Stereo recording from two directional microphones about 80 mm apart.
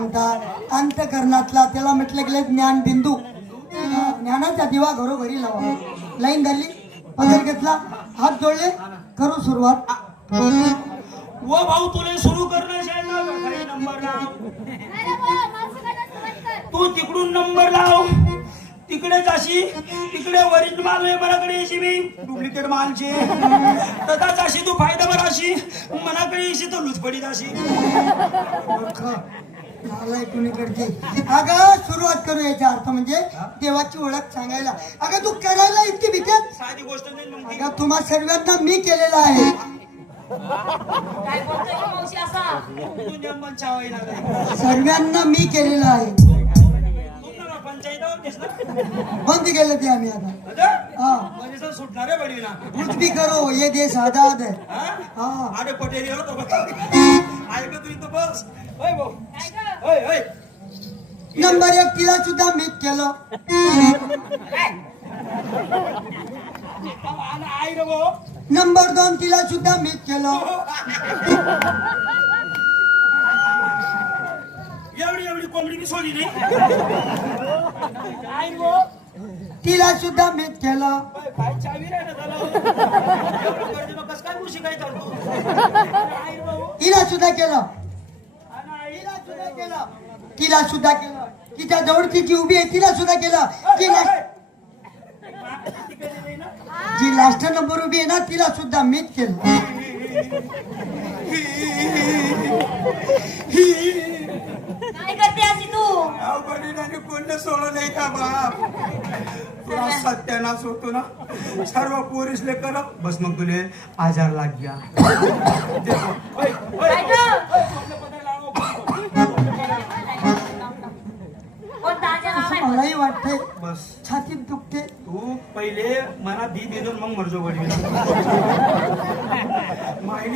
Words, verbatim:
अंतकरणातला त्याला म्हटलं गेलं ज्ञान बिंदू, ज्ञानाचा दिवा घरोघरी लावा. लाईन धरली, पदर घेतला, हात जोडले, करू सुरुवात. वो भाऊ तुले सुरू करणं शाळेला नंबर लाव. तू तिकडून नंबर लाव, तिकडे जाशी, तिकडे वरील माल मनाकडे येशी मी डुप्लिकेट मालचे तथा जाशी तू फायदा बरा अशी मनाकडे येशी तो लुचपडीत अशी. कुणीकडचे अगं सुरुवात करू. याचा अर्थ म्हणजे देवाची ओळख सांगायला. अगं तू करायला इतकी भीती साधी गोष्ट नाही. अगं तुम्हा सर्वांना मी केलेला आहे. सर्वांना मी केलेलं आहे. बंद केलं ते आम्ही आता. हा सुटणार आहे बडी ना कुछ भी करो ये देश आजाद है. हाँ अरे पटेल होतो ऐक तू इथं बस. होय भाऊ होय होय. नंबर एक तिला सुद्धा मी केलं. आई रे भाऊ. नंबर दोन तिला सुद्धा मी केलं. एवढी एवढी कोंबडी मी सोडली नाही. तिला सुद्धा मी केलं. काय चावी तिला सुद्धा केलं. तिला सुद्धा केलं. तिला सुद्धा केलं. तिच्या जवळची जी उभी आहे तिला सुद्धा केलं. जी लास्ट नंबर उभी आहे ना तिला सुद्धा मीच केलं. काय करते अशी तू? अवघडीने कोणतं सोडलं नाही का बाप. तुला सत्यानाश होतो ना. सर्व पोरीसले कर बस मग तुले आजार लाग गया. मलाही वाटतंय बस छातीत दुखते. तू पहिले मला दी देऊन मग मरजो बडी.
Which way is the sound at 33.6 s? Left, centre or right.
Right.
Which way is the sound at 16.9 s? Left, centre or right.
Left.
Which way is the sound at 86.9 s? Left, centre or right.
Centre.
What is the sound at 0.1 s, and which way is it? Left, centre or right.
A man's voice, centre.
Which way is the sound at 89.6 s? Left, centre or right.
Centre.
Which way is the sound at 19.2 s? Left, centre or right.
Right.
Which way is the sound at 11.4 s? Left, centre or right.
Centre.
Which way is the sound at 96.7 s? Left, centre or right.
Centre.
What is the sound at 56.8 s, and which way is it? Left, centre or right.
Music, right.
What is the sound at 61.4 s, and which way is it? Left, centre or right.
Speech, right.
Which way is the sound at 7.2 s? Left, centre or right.
Left.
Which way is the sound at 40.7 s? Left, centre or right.
Left.